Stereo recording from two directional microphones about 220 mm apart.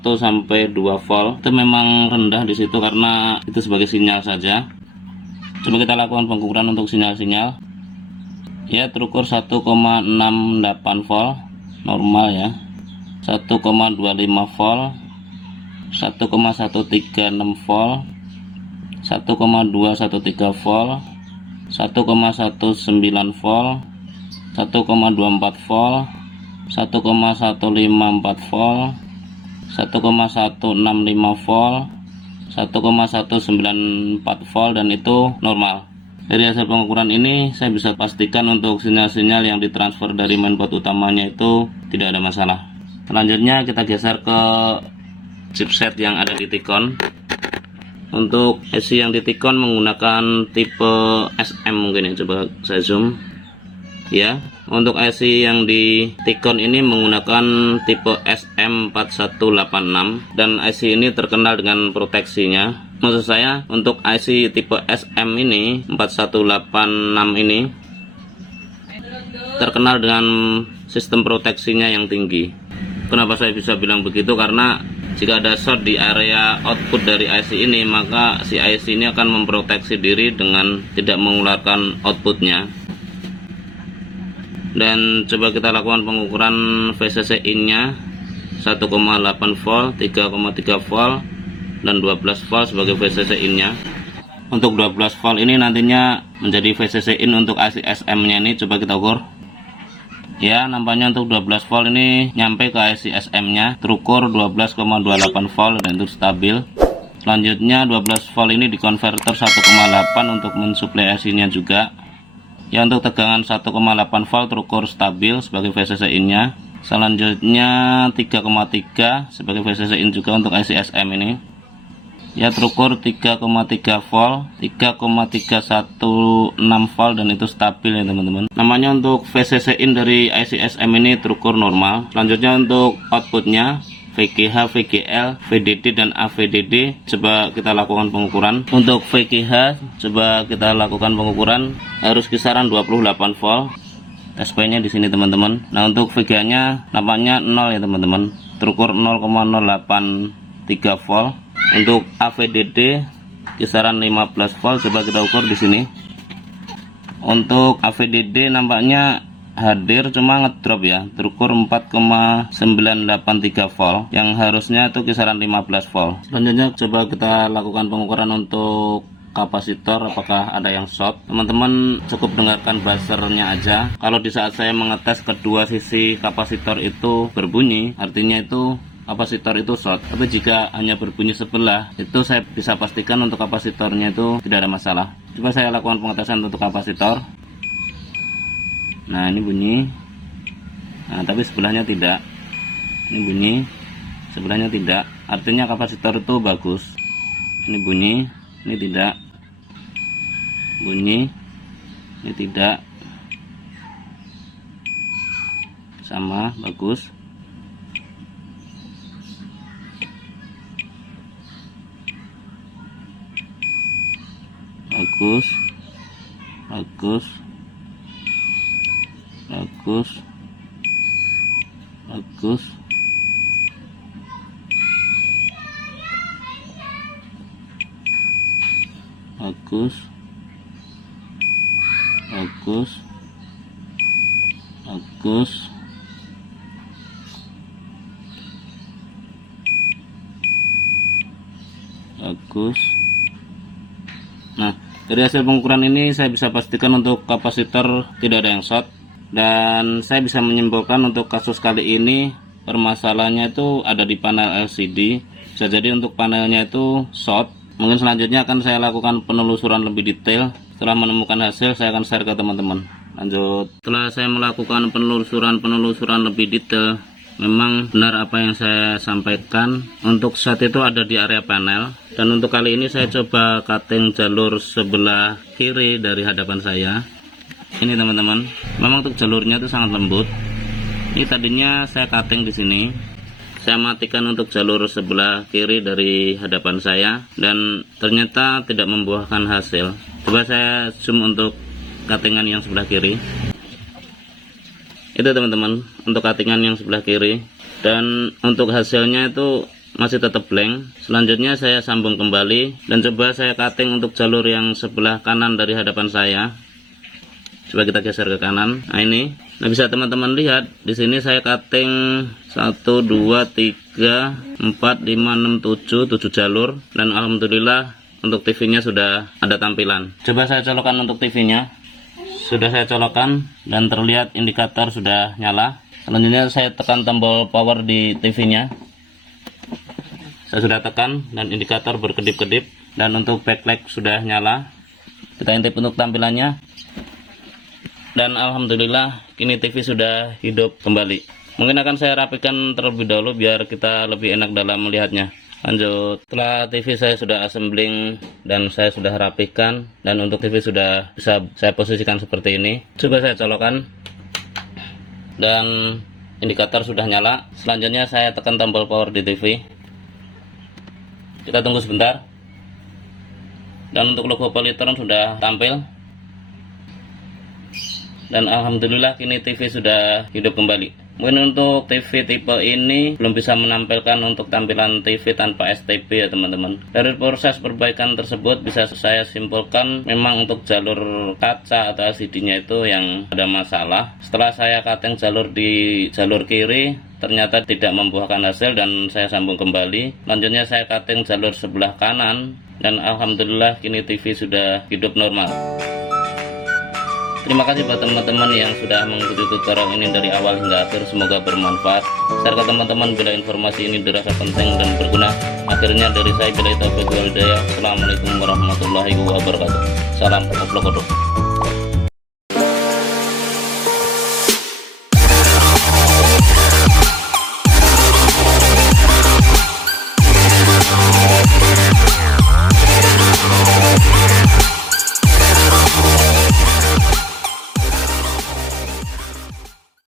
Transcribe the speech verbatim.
satu sampai dua volt. Itu memang rendah di situ karena itu sebagai sinyal saja. Coba kita lakukan pengukuran untuk sinyal-sinyal. Ya, terukur satu koma enam delapan volt normal ya. satu koma dua lima volt, satu koma satu tiga enam volt, satu koma dua satu tiga volt, satu koma satu sembilan volt, satu koma dua empat volt, satu koma satu lima empat volt, satu koma satu enam lima volt, satu koma satu sembilan empat volt, dan itu normal. Dari hasil pengukuran ini saya bisa pastikan untuk sinyal-sinyal yang ditransfer dari mainboard utamanya itu tidak ada masalah. Selanjutnya kita geser ke chipset yang ada di T-Con. Untuk I C yang di T-Con menggunakan tipe S M mungkin ya, coba saya zoom ya. Untuk I C yang di T-Con ini menggunakan tipe S M empat satu delapan enam, dan I C ini terkenal dengan proteksinya. Maksud saya untuk I C tipe S M ini empat satu delapan enam ini terkenal dengan sistem proteksinya yang tinggi. Kenapa saya bisa bilang begitu? Karena jika ada short di area output dari I C ini, maka si I C ini akan memproteksi diri dengan tidak mengeluarkan outputnya. Dan coba kita lakukan pengukuran V C C in nya satu koma delapan volt, tiga koma tiga volt, dan dua belas volt sebagai V C C in nya. Untuk dua belas volt ini nantinya menjadi V C C in untuk I C S M nya ini. Coba kita ukur ya, nampaknya untuk dua belas volt ini nyampe ke I C S M nya, terukur dua belas koma dua delapan volt dan itu stabil. Selanjutnya dua belas volt ini di konverter satu koma delapan untuk mensuplai I C nya juga ya. Untuk tegangan satu koma delapan volt terukur stabil sebagai V C C in nya. Selanjutnya tiga koma tiga sebagai V C C in juga untuk I C S M ini ya, terukur tiga koma tiga volt, tiga koma tiga satu enam volt, dan itu stabil ya teman-teman. Namanya untuk V C C in dari I C S M ini terukur normal. Selanjutnya untuk outputnya V G H, V G L, V D D, dan A V D D. Coba kita lakukan pengukuran. Untuk V G H coba kita lakukan pengukuran, harus kisaran dua puluh delapan volt. S P nya di sini teman-teman. Nah, untuk V G H nya nampaknya nol ya teman-teman, terukur nol koma nol delapan tiga volt. Untuk A V D D kisaran lima belas volt, coba kita ukur di sini. Untuk A V D D nampaknya hadir cuma ngedrop ya, terukur empat koma sembilan delapan tiga volt, yang harusnya itu kisaran lima belas volt. Selanjutnya coba kita lakukan pengukuran untuk kapasitor, apakah ada yang short. Teman-teman cukup dengarkan buzzernya aja. Kalau di saat saya mengetes kedua sisi kapasitor itu berbunyi, artinya itu kapasitor itu short. Tapi jika hanya berbunyi sebelah, itu saya bisa pastikan untuk kapasitornya itu tidak ada masalah. Coba saya lakukan pengetesan untuk kapasitor. Nah, ini bunyi. Nah, tapi sebelahnya tidak. Ini bunyi, sebelahnya tidak. Artinya kapasitor itu bagus. Ini bunyi, ini tidak. Bunyi, ini tidak. Sama, bagus. Bagus, bagus, bagus, bagus, bagus, bagus bagus bagus. Nah, dari hasil pengukuran ini saya bisa pastikan untuk kapasitor tidak ada yang short, dan saya bisa menyimpulkan untuk kasus kali ini permasalahannya itu ada di panel L C D. Bisa jadi untuk panelnya itu short. Mungkin selanjutnya akan saya lakukan penelusuran lebih detail. Setelah menemukan hasil, saya akan share ke teman-teman. Lanjut. Setelah saya melakukan penelusuran-penelusuran lebih detail, memang benar apa yang saya sampaikan. Untuk short itu ada di area panel. Dan untuk kali ini saya coba cutting jalur sebelah kiri dari hadapan saya. Ini teman-teman. Memang untuk jalurnya itu sangat lembut. Ini tadinya saya cutting di sini. Saya matikan untuk jalur sebelah kiri dari hadapan saya, dan ternyata tidak membuahkan hasil. Coba saya zoom untuk cuttingan yang sebelah kiri. Itu teman-teman, untuk cuttingan yang sebelah kiri, dan untuk hasilnya itu masih tetap blank. Selanjutnya saya sambung kembali dan coba saya cutting untuk jalur yang sebelah kanan dari hadapan saya. Coba kita geser ke kanan. Nah ini, nah bisa teman-teman lihat di sini saya cutting satu, dua, tiga, empat, lima, enam, tujuh, tujuh jalur, dan alhamdulillah untuk T V-nya sudah ada tampilan. Coba saya colokkan untuk T V-nya. Sudah saya colokkan dan terlihat indikator sudah nyala. Selanjutnya saya tekan tombol power di T V-nya. Saya sudah tekan dan indikator berkedip-kedip, dan untuk backlight sudah nyala. Kita intip untuk tampilannya. Dan alhamdulillah kini T V sudah hidup kembali. Mungkin akan saya rapikan terlebih dahulu biar kita lebih enak dalam melihatnya. Lanjut. Setelah T V saya sudah assembling dan saya sudah rapikan, dan untuk T V sudah bisa saya posisikan seperti ini. Coba saya colokkan dan indikator sudah nyala. Selanjutnya saya tekan tombol power di T V. Kita tunggu sebentar. Dan untuk logo Polytron sudah tampil. Dan alhamdulillah kini T V sudah hidup kembali. Mungkin untuk T V tipe ini belum bisa menampilkan untuk tampilan T V tanpa S T B ya teman-teman. Dari proses perbaikan tersebut bisa saya simpulkan memang untuk jalur kaca atau L C D-nya itu yang ada masalah. Setelah saya cutting jalur di jalur kiri, ternyata tidak membuahkan hasil dan saya sambung kembali. Lanjutnya saya cutting jalur sebelah kanan, dan alhamdulillah kini T V sudah hidup normal. Terima kasih buat teman-teman yang sudah mengikuti tutorial ini dari awal hingga akhir. Semoga bermanfaat. Share ke teman-teman bila informasi ini dirasa penting dan berguna. Akhirnya dari saya, billahi taufiq wal hidayah. Assalamualaikum warahmatullahi wabarakatuh. Salam oplok-oplok.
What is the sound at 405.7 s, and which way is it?
Speech, 35° left (ahead or behind).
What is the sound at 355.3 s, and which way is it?
A man's voice, 25° left (ahead or behind).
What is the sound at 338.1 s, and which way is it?
A man's voice, 25° left (ahead or behind).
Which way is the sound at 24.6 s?
25° left (ahead or behind).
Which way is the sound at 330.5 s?
15° left (ahead or behind).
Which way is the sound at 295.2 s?
Centre (ahead or behind).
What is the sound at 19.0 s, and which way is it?
Speech, 25° left (ahead or behind).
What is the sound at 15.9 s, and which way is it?
Speech, 25° left (ahead or behind).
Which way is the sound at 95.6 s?
Centre (ahead or behind).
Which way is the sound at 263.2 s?
10° left (ahead or behind).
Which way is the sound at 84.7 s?
5° left (ahead or behind).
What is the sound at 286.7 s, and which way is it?
A man's voice, 5° left (ahead or behind).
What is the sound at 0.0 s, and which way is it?
Speech, 25° left (ahead or behind).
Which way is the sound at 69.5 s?
Centre (ahead or behind).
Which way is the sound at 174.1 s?
Centre (ahead or behind).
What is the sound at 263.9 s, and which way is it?
Mantra, centre (ahead or behind).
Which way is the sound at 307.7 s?
5° left (ahead or behind).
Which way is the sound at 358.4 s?
30° left (ahead or behind).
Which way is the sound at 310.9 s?
Centre (ahead or behind).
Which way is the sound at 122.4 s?
5° left (ahead or behind).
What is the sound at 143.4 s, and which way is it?
Speech, 5° left (ahead or behind).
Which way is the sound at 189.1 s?
10° left (ahead or behind).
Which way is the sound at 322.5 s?
10° left (ahead or behind).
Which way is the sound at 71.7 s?
Centre (ahead or behind).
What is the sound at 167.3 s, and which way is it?
Speech, 15° left (ahead or behind).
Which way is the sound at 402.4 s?
35° left (ahead or behind).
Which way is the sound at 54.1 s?
Centre (ahead or behind).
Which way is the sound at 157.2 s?
15° left (ahead or behind).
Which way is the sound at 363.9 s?
30° left (ahead or behind).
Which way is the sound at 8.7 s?
25° left (ahead or behind).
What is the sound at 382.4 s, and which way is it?
Speech, 35° left (ahead or behind).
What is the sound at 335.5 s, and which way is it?
Speech, 15° left (ahead or behind).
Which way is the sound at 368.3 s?
35° left (ahead or behind).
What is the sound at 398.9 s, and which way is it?
Speech, 35° left (ahead or behind).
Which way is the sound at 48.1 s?
15° left (ahead or behind).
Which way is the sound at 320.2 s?
15° left (ahead or behind).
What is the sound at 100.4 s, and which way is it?
Speech, centre (ahead or behind).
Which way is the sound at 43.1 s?
10° left (ahead or behind).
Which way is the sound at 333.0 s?
15° left (ahead or behind).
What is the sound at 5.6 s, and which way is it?
Speech, 25° left (ahead or behind).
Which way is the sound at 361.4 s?
25° left (ahead or behind).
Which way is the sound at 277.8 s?
10° left (ahead or behind).